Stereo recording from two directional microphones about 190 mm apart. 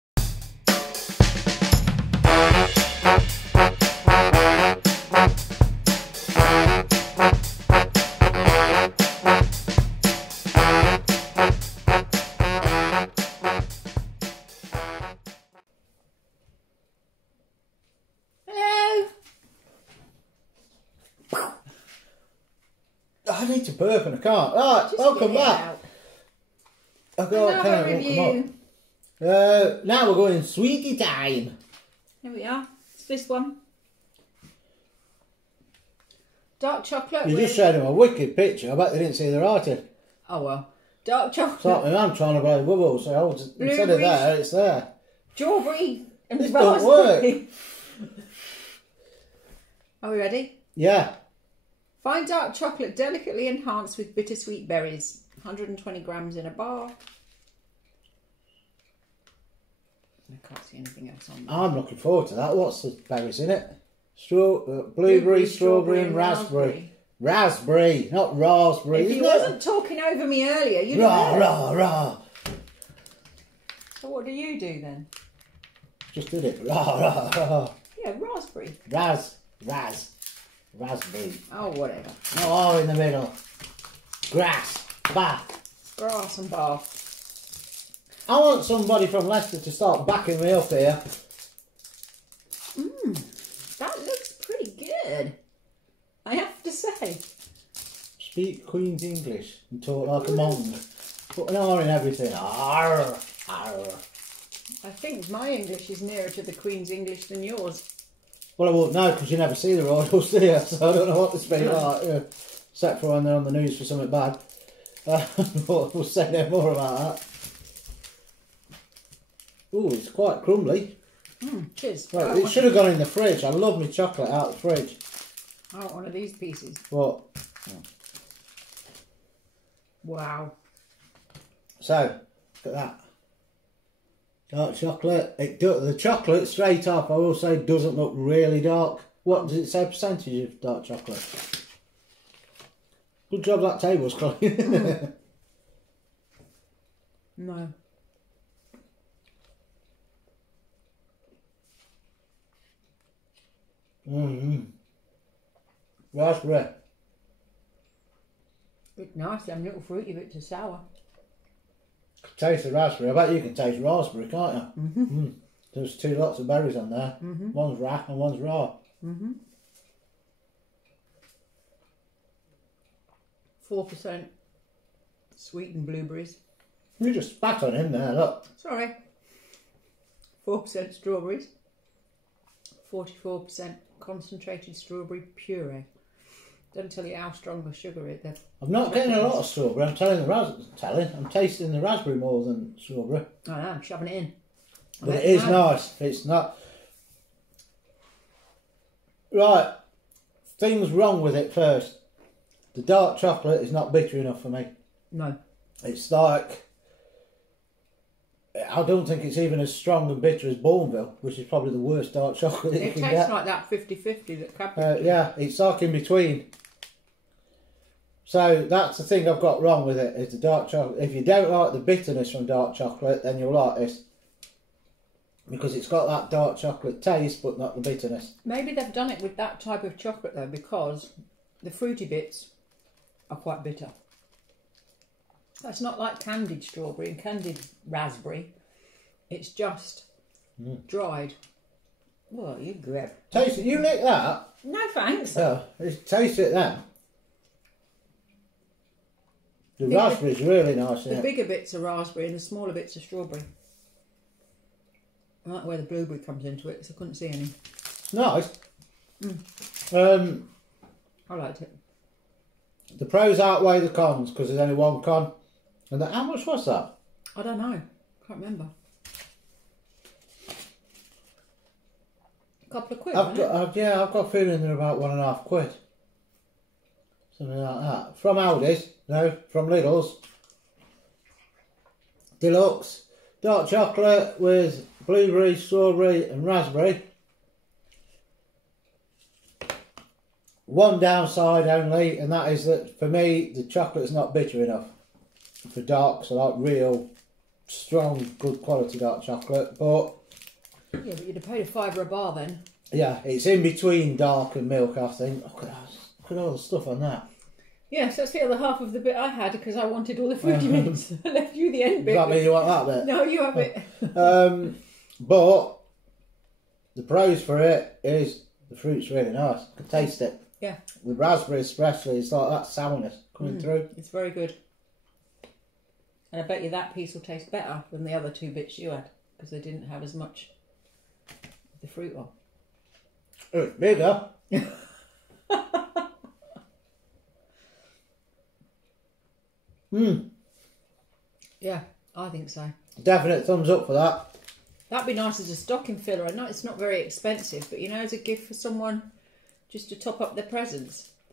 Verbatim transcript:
I need to burp and I can't. Right, just welcome back. I got kind of review. Uh, now we're going sweetie time. Here we are. It's this one. Dark chocolate. You with... just showed them a wicked picture. I bet they didn't see the writing. Oh well. Dark chocolate. So I'm trying to blow bubbles. So oh, instead of there, it's there. Strawberry and this don't work. Are we ready? Yeah. Fine dark chocolate delicately enhanced with bittersweet berries. one hundred twenty grams in a bar. I can't see anything else on there. I'm looking forward to that. What's the berries in it? Straw, uh, blueberry, blueberry, strawberry and raspberry. Raspberry, raspberry not raspberry. If you wasn't it? talking over me earlier, you'd Rah, rah, rah. So what do you do then? Just did it. Rah, rah, rah. Yeah, raspberry. Raz, raz. Raspberry. Oh, whatever. No R in the middle. Grass. Bath. Grass and bath. I want somebody from Leicester to start backing me up here. Mmm. That looks pretty good. I have to say. Speak Queen's English and talk like a monk. Put an R in everything. Arr, arr. I think my English is nearer to the Queen's English than yours. Well, I won't know because you never see the royals, do you? So I don't know what to speak yeah. like, yeah. except for when they're on the news for something bad. Uh, we'll say no more about that. Ooh, it's quite crumbly. Mm, cheers. Right, oh, it should have gone in the fridge. I love my chocolate out of the fridge. I want one of these pieces. What? Oh. Wow. So, look at that. Dark chocolate. It do, the chocolate straight up, I will say, doesn't look really dark. What does it say percentage of dark chocolate? Good job that table's clean. Mm. No. Mm-hmm. Raspberry. It's nice, them little fruity bits are sour. Taste the raspberry. I bet you can taste raspberry, can't you? Mm-hmm. Mm. There's two lots of berries on there. Mm-hmm. One's raw and one's raw. Mm-hmm. Four percent sweetened blueberries. You just spat on him there, look. Sorry. Four percent strawberries. forty-four percent concentrated strawberry puree. Don't tell you how strong the sugar is. I'm not getting a lot of strawberry. I'm telling the ras telling. I'm tasting the raspberry more than strawberry. I am shoving it in. But it is nice. It's not right. Things wrong with it first. The dark chocolate is not bitter enough for me. No. It's like, I don't think it's even as strong and bitter as Bourneville, which is probably the worst dark chocolate that you can get. It tastes like that fifty fifty that Cadbury. Uh, yeah, it's like in between. So that's the thing I've got wrong with it, is the dark chocolate. If you don't like the bitterness from dark chocolate, then you'll like this. Because it's got that dark chocolate taste, but not the bitterness. Maybe they've done it with that type of chocolate though, because the fruity bits are quite bitter. It's not like candied strawberry and candied raspberry. It's just mm. dried. Well, you grab. Taste it. You lick that? No, thanks. Oh, taste it then. The yeah, raspberry's really nice. The bigger bits are raspberry and the smaller bits are strawberry. I like where the blueberry comes into it, so I couldn't see any. Nice. Mm. Um, I liked it. The pros outweigh the cons because there's only one con. And the, how much was that? I don't know. Can't remember. A couple of quid. I've got, I've, yeah, I've got a feeling they're about one and a half quid. Something like that. From Aldi's, no, from Lidl's. Deluxe. Dark chocolate with blueberry, strawberry and raspberry. One downside only, and that is that for me the chocolate's not bitter enough for darks. I like real strong good quality dark chocolate, but yeah, but you'd have paid a fiver a bar then. Yeah, it's in between dark and milk, I think. Look at that, look at all the stuff on that. Yes, that's the other half of the bit I had because I wanted all the fruity bits. I left you the end bit. Does that mean you want that bit? No, you have it. um, but the pros for it is the fruit's really nice. I can taste it. Yeah. With raspberry especially, it's like that sourness coming mm, through. It's very good. And I bet you that piece will taste better than the other two bits you had because they didn't have as much of the fruit on. Oh, it's bigger. Hmm. Yeah, I think so. Definite thumbs up for that. That'd be nice as a stocking filler. I know it's not very expensive, but you know, as a gift for someone just to top up their presents.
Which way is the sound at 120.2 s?
10° right (ahead or behind).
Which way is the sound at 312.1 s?
10° right (ahead or behind).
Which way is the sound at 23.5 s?
10° right (ahead or behind).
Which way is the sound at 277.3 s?
10° right (ahead or behind).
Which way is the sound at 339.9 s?
10° right (ahead or behind).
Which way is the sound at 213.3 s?
10° left (ahead or behind).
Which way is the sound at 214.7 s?
10° right (ahead or behind).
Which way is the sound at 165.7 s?
10° right (ahead or behind).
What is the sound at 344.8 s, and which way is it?
Speech, 15° left (ahead or behind).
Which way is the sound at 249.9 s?
10° right (ahead or behind).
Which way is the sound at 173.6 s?
15° left (ahead or behind).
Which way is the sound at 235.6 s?
10° left (ahead or behind).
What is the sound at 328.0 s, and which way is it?
Speech, 10° left (ahead or behind).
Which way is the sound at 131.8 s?
10° right (ahead or behind).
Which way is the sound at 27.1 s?
5° right (ahead or behind).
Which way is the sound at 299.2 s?
5° right (ahead or behind).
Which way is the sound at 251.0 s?
15° left (ahead or behind).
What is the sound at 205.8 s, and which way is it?
Speech, 10° right (ahead or behind).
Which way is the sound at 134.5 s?
15° right (ahead or behind).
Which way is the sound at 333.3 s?
5° right (ahead or behind).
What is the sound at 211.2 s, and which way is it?
Speech, 10° right (ahead or behind).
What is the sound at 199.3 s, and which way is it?
Speech, 10° right (ahead or behind).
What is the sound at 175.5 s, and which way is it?
Speech, 15° left (ahead or behind).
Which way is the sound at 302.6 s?
10° right (ahead or behind).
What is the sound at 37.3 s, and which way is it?
Speech, 5° right (ahead or behind).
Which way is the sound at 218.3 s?
10° right (ahead or behind).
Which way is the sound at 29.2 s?
15° right (ahead or behind).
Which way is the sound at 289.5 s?
25° right (ahead or behind).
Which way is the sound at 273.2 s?
10° right (ahead or behind).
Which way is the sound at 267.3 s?
10° left (ahead or behind).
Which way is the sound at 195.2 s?
5° right (ahead or behind).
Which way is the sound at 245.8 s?
15° right (ahead or behind).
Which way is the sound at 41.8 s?
10° right (ahead or behind).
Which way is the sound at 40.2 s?
15° left (ahead or behind).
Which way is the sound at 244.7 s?
20° left (ahead or behind).